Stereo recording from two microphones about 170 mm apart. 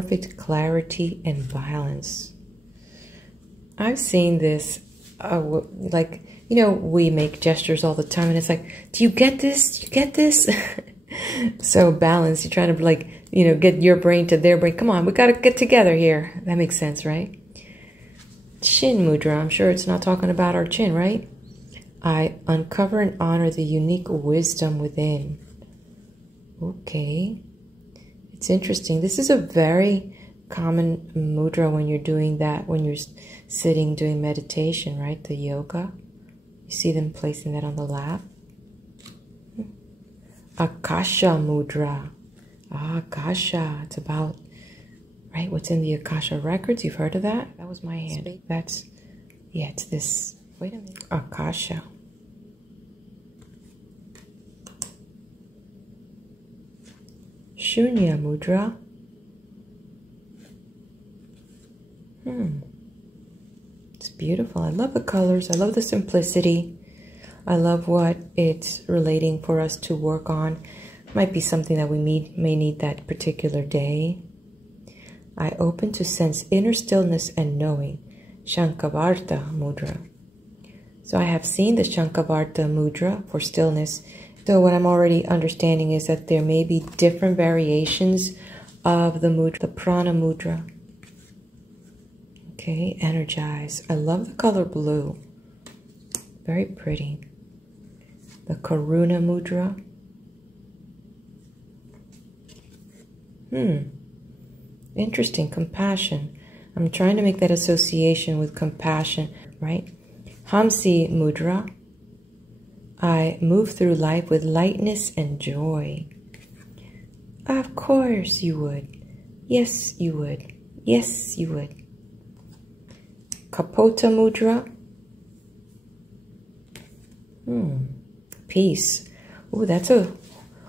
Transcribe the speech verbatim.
Perfect clarity and balance. I've seen this, uh, like, you know, we make gestures all the time, and it's like, do you get this? Do you get this? So balance, you're trying to, like, you know, get your brain to their brain. Come on, we got to get together here. That makes sense, right? Chin mudra, I'm sure it's not talking about our chin, right? I uncover and honor the unique wisdom within. Okay. It's interesting. This is a very common mudra when you're doing that, when you're sitting doing meditation, right? The yoga. You see them placing that on the lap. Akasha mudra. Ah, Akasha. It's about, right, what's in the Akasha records. You've heard of that? That was my hand. That's, yeah, it's this. Wait a minute. Akasha. Shunya mudra. Hmm. It's beautiful. I love the colors. I love the simplicity. I love what it's relating for us to work on. Might be something that we need, may need that particular day. I open to sense inner stillness and knowing. Shankavarta mudra. So I have seen the Shankavarta mudra for stillness. So what I'm already understanding is that there may be different variations of the mudra, the prana mudra. Okay, energize. I love the color blue. Very pretty. The Karuna mudra. Hmm. Interesting. Compassion. I'm trying to make that association with compassion, right? Hamsi mudra. I move through life with lightness and joy. Of course you would. Yes, you would. Yes, you would. Kapota mudra. Hmm. Peace. Oh, that's a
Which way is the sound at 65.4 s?
15° right (ahead or behind).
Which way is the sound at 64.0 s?
10° right (ahead or behind).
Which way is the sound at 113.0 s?
15° right (ahead or behind).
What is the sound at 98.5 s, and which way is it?
Speech, 10° right (ahead or behind).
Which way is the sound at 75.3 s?
15° right (ahead or behind).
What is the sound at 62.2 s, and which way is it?
Speech, 10° right (ahead or behind).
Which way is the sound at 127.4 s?
15° right (ahead or behind).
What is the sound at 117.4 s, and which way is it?
A woman's voice, 10° right (ahead or behind).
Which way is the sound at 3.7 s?
15° right (ahead or behind).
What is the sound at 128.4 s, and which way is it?
A woman's voice, 10° right (ahead or behind).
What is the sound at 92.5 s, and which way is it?
Speech, 15° right (ahead or behind).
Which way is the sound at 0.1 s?
15° right (ahead or behind).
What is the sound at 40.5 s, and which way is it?
A woman's voice, 15° right (ahead or behind).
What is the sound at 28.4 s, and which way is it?
A woman's voice, 20° right (ahead or behind).